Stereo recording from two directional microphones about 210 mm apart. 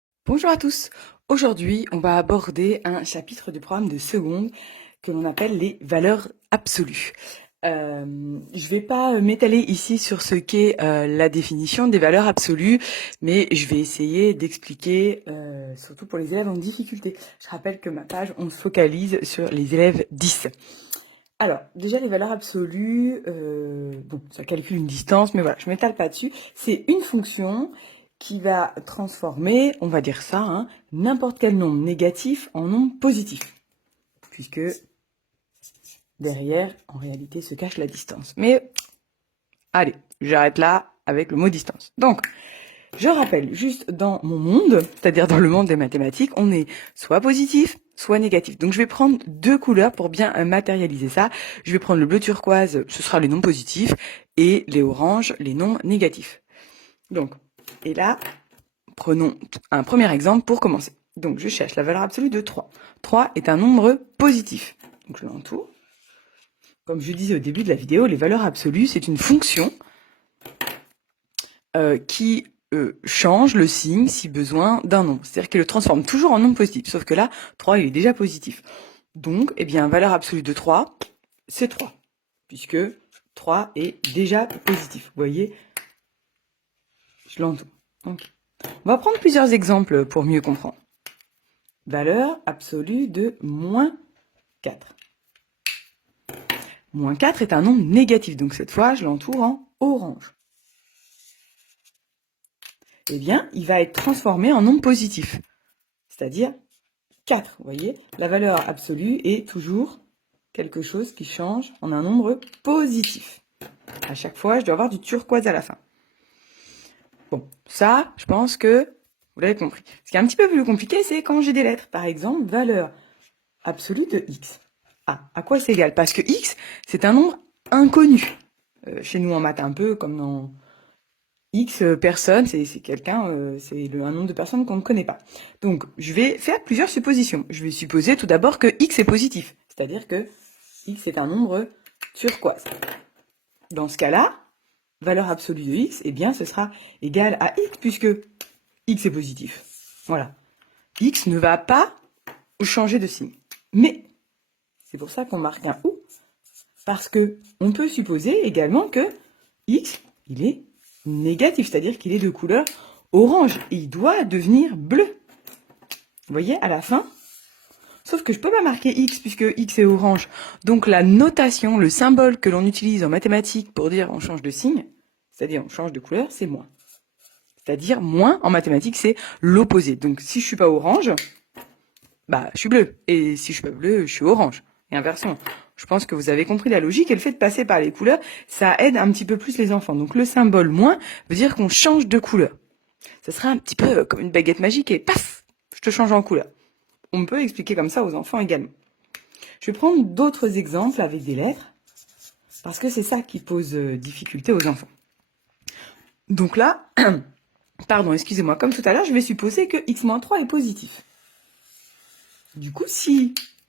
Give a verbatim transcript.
Bonjour à tous. Aujourd'hui, on va aborder un chapitre du programme de seconde que l'on appelle les valeurs absolues. Euh, je vais pas m'étaler ici sur ce qu'est euh, la définition des valeurs absolues, mais je vais essayer d'expliquer, euh, surtout pour les élèves en difficulté. Je rappelle que ma page, on se focalise sur les élèves dix. Alors, déjà, les valeurs absolues, euh, bon, ça calcule une distance, mais voilà, je m'étale pas dessus. C'est une fonction qui va transformer, on va dire ça, hein, n'importe quel nombre négatif en nombre positif, puisque derrière, en réalité, se cache la distance. Mais, allez, j'arrête là avec le mot distance. Donc, je rappelle, juste dans mon monde, c'est-à-dire dans le monde des mathématiques, on est soit positif, soit négatif. Donc, je vais prendre deux couleurs pour bien matérialiser ça. Je vais prendre le bleu turquoise, ce sera les nombres positifs, et les oranges, les nombres négatifs. Donc, et là, prenons un premier exemple pour commencer. Donc, je cherche la valeur absolue de trois. trois est un nombre positif. Donc, je l'entoure. Comme je disais au début de la vidéo, les valeurs absolues, c'est une fonction euh, qui euh, change le signe si besoin d'un nombre. C'est-à-dire qu'elle le transforme toujours en nombre positif. Sauf que là, trois, il est déjà positif. Donc, eh bien, valeur absolue de trois, c'est trois. Puisque trois est déjà positif. Vous voyez ? Je l'entoure. Okay. On va prendre plusieurs exemples pour mieux comprendre. Valeur absolue de moins quatre. Moins quatre est un nombre négatif, donc cette fois, je l'entoure en orange. Eh bien, il va être transformé en nombre positif, c'est-à-dire quatre. Vous voyez, la valeur absolue est toujours quelque chose qui change en un nombre positif. À chaque fois, je dois avoir du turquoise à la fin. Bon, ça, je pense que vous l'avez compris. Ce qui est un petit peu plus compliqué, c'est quand j'ai des lettres. Par exemple, valeur absolue de x. Ah, à quoi c'est égal? Parce que x, c'est un nombre inconnu. Euh, chez nous en maths, un peu comme dans x personnes, c'est quelqu'un, euh, c'est un nombre de personnes qu'on ne connaît pas. Donc, je vais faire plusieurs suppositions. Je vais supposer tout d'abord que x est positif. C'est-à-dire que x est un nombre turquoise. Dans ce cas-là, valeur absolue de x, eh bien, ce sera égal à x, puisque x est positif. Voilà. X ne va pas changer de signe. Mais, c'est pour ça qu'on marque un ou, parce que on peut supposer également que x, il est négatif, c'est-à-dire qu'il est de couleur orange, et il doit devenir bleu. Vous voyez, à la fin, sauf que je ne peux pas marquer x puisque x est orange. Donc la notation, le symbole que l'on utilise en mathématiques pour dire on change de signe, c'est-à-dire on change de couleur, c'est moins. C'est-à-dire moins en mathématiques, c'est l'opposé. Donc si je suis pas orange, bah je suis bleu. Et si je suis pas bleu, je suis orange. Et inversement. Je pense que vous avez compris la logique et le fait de passer par les couleurs, ça aide un petit peu plus les enfants. Donc le symbole moins veut dire qu'on change de couleur. Ça sera un petit peu comme une baguette magique et paf, je te change en couleur. On peut expliquer comme ça aux enfants également. Je vais prendre d'autres exemples avec des lettres, parce que c'est ça qui pose difficulté aux enfants. Donc là, pardon, excusez-moi, comme tout à l'heure, je vais supposer que x moins trois est positif. Du coup, si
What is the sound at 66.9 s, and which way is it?
Speech, 30° right (ahead or behind).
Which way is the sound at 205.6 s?
35° right (ahead or behind).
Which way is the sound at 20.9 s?
25° right (ahead or behind).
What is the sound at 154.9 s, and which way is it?
Speech, 25° right (ahead or behind).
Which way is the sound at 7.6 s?
30° right (ahead or behind).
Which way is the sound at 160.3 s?
30° right (ahead or behind).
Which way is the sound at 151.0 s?
45° right (ahead or behind).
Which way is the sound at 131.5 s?
30° right (ahead or behind).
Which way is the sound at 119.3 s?
50° right (ahead or behind).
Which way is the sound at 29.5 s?
30° right (ahead or behind).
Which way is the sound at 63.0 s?
45° right (ahead or behind).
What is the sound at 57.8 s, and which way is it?
Speech, 35° right (ahead or behind).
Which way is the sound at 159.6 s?
30° right (ahead or behind).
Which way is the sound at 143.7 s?
30° right (ahead or behind).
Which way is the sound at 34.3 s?
15° right (ahead or behind).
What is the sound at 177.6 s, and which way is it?
Speech, 35° right (ahead or behind).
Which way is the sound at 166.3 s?
30° right (ahead or behind).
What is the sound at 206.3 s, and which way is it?
A woman's voice, 50° right (ahead or behind).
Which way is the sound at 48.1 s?
40° right (ahead or behind).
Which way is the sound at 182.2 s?
45° right (ahead or behind).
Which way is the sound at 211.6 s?
25° left (ahead or behind).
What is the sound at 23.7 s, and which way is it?
Speech, 20° right (ahead or behind).